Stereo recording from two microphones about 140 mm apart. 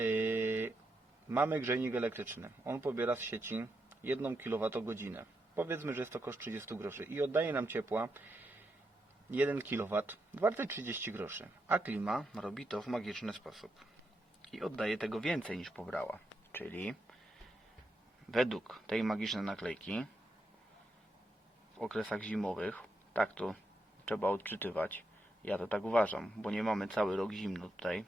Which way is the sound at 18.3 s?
Centre (ahead or behind).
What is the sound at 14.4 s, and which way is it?
Speech, centre (ahead or behind).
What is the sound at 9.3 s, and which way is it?
A man's voice, 10° right (ahead or behind).